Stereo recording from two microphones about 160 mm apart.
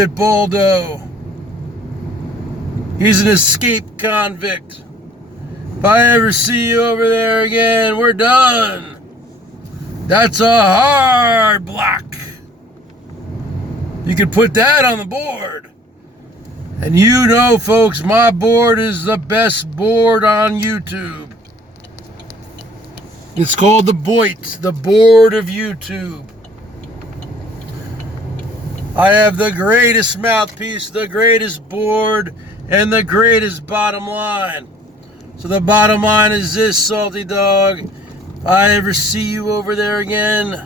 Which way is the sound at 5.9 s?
10° right (ahead or behind).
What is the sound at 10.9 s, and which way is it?
Speech, 10° right (ahead or behind).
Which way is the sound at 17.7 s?
10° right (ahead or behind).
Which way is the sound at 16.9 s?
20° right (ahead or behind).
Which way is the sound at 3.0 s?
10° right (ahead or behind).